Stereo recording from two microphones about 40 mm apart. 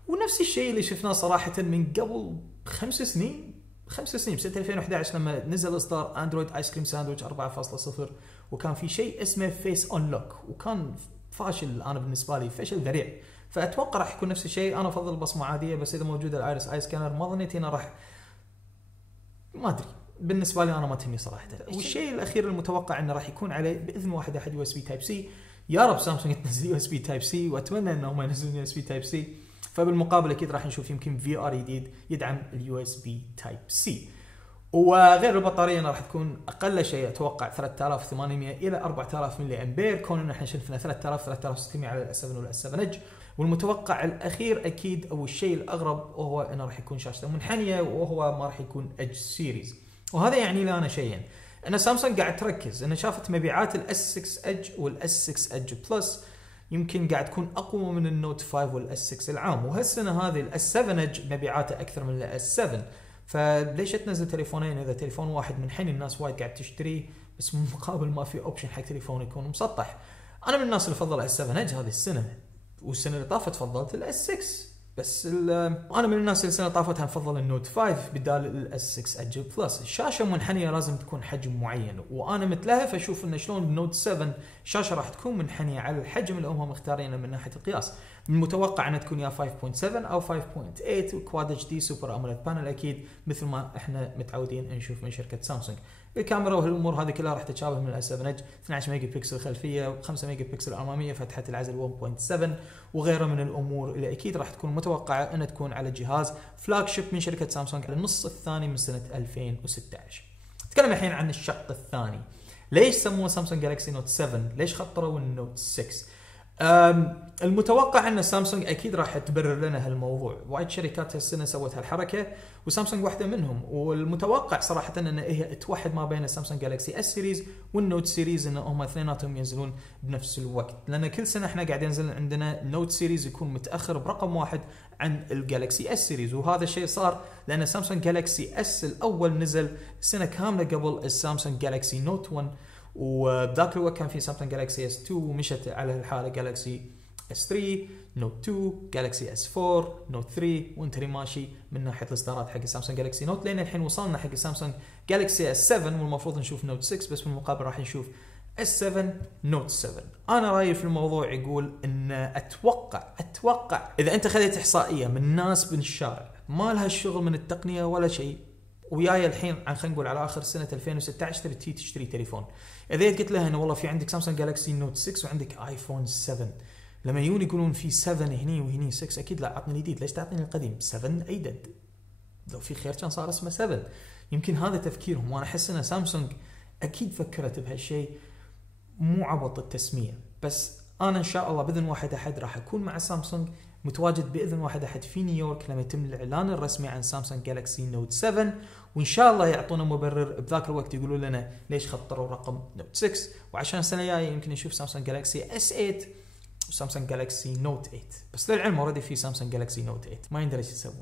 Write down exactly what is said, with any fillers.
ونفس الشيء اللي شفناه صراحه من قبل خمس سنين خمس سنين بسنه ألفين وأحد عشر لما نزل اصدار اندرويد ايس كريم ساندويتش أربعة فاصلة صفر، وكان في شيء اسمه فيس اون لوك، وكان فاشل. انا بالنسبه لي فشل ذريع، فاتوقع راح يكون نفس الشيء. انا افضل بصمه عاديه، بس اذا موجوده الايرس اي سكانر ما ظنيت هنا راح، ما ادري بالنسبه لي انا ما تهمني صراحه. والشيء الاخير المتوقع انه راح يكون عليه باذن واحد احد يو اس بي تايب سي. يا رب سامسونج تنزل يو اس بي تايب سي، واتمنى انهم ينزلون يو اس بي تايب سي. فبالمقابل اكيد راح نشوف يمكن في ار جديد يدعم اليو اس بي تايب سي. وغير البطاريه راح تكون اقل شيء اتوقع ثلاثة آلاف وثمانمئة الى أربعة آلاف ملي امبير، كون ان احنا شفنا ثلاثة آلاف ثلاثة آلاف وستمئة على الاس سبعة والاس سبعة ايدج. والمتوقع الاخير اكيد او الشيء الاغرب وهو انه راح يكون شاشته منحنيه، وهو ما راح يكون ايدج سيريز. وهذا يعني لي انا شيئين، ان سامسونج قاعد تركز انها شافت مبيعات الاس ستة ايدج والاس ستة ايدج بلس يمكن قاعد تكون اقوى من النوت خمسة والاس ستة العام، وهالسنه هذه الاس سبعة ايدج مبيعاته اكثر من الاس سبعة. فليش تنزل تليفونين اذا تليفون واحد منحني الناس وايد قاعد تشتريه، بس مقابل ما في اوبشن حق تليفون يكون مسطح. انا من الناس اللي فضل الاس سبعة ايدج هذه السنه، والسنه اللي طافت فضلت الاس ستة، بس انا من الناس اللي السنه طافتها نفضل النوت خمسة بدال الاس ستة ايدج بلس. الشاشه منحنيه لازم تكون حجم معين، وانا متلهف اشوف انه شلون النوت سبعة الشاشه راح تكون منحنيه على الحجم اللي هم مختارينه من ناحيه القياس. من المتوقع انها تكون يا خمسة فاصلة سبعة او خمسة فاصلة ثمانية، وكواد اتش دي سوبر اموليد بانل اكيد مثل ما احنا متعودين نشوف من شركه سامسونج. الكاميرا وهالامور هذه كلها راح تتشابه من الاس سبعة ايدج، اثني عشر ميجا بكسل خلفيه وخمسة ميجا بكسل اماميه، فتحه العزل واحد فاصلة سبعة، وغيره من الامور اللي اكيد راح تكون متوقعه انها تكون على جهاز فلاج شيب من شركه سامسونج على النص الثاني من سنه ألفين وستة عشر. نتكلم الحين عن الشق الثاني. ليش سموه سامسونج جالكسي نوت سبعة؟ ليش خطروا النوت ستة؟ المتوقع ان سامسونج اكيد راح تبرر لنا هالموضوع، وايد شركات هالسنه سوت هالحركه وسامسونج واحده منهم. والمتوقع صراحه ان هي توحد ما بين السامسونج جالكسي اس سيريز والنوت سيريز، ان هم اثنيناتهم ينزلون بنفس الوقت، لان كل سنه احنا قاعد ينزل عندنا نوت سيريز يكون متاخر برقم واحد عن الجالكسي اس سيريز. وهذا الشيء صار لان سامسونج جالكسي اس الاول نزل سنه كامله قبل السامسونج جالكسي نوت واحد، وبذاك الوقت كان في سامسونج جالكسي اس اثنين، ومشت على الحاله جالكسي اس ثلاثة، نوت اثنين، جالكسي اس أربعة، نوت ثلاثة، وانت ماشي من ناحيه الاصدارات حق سامسونج جالكسي نوت، لين الحين وصلنا حق سامسونج جالكسي اس سبعة، والمفروض نشوف نوت ستة، بس بالمقابل راح نشوف اس سبعة نوت سبعة. انا رايي في الموضوع يقول ان اتوقع اتوقع اذا انت خذيت احصائيه من ناس بالشارع ما لها الشغل من التقنيه ولا شيء، وياي الحين عن خلينا نقول على اخر سنه ألفين وستة عشر تبي تجي تشتري تليفون، اذا قلت لها انه والله في عندك سامسونج جالكسي نوت ستة وعندك ايفون سبعة، لما يجون يقولون في سبعة هني وهني ستة، اكيد لا عطني الجديد، ليش تعطيني القديم؟ سبعة ايدد، لو في خير كان صار اسمه سبعة. يمكن هذا تفكيرهم، وانا احس ان سامسونج اكيد فكرت بهالشيء، مو عبط التسميه. بس انا ان شاء الله باذن واحد احد راح اكون مع سامسونج متواجد باذن واحد احد في نيويورك لما يتم الاعلان الرسمي عن سامسونج جالكسي نوت سبعة، وان شاء الله يعطونا مبرر بذاك الوقت يقولوا لنا ليش خطروا رقم نوت ستة. وعشان السنه الجايه يمكن نشوف سامسونج جالكسي اس ثمانية وسامسونج جالكسي نوت ثمانية، بس للعلم اوريدي في سامسونج جالكسي نوت ثمانية ما يندرج يسوون.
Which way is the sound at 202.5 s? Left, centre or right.
Centre.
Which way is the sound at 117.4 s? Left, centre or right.
Right.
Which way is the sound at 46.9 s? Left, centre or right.
Right.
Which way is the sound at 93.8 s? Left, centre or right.
Right.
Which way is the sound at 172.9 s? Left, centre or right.
Centre.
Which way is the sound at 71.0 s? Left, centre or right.
Right.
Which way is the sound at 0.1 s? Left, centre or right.
Right.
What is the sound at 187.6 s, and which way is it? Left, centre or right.
Speech, right.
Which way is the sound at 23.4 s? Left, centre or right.
Right.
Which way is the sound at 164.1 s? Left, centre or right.
Centre.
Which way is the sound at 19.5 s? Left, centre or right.
Right.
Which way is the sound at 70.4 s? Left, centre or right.
Centre.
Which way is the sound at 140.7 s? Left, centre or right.
Centre.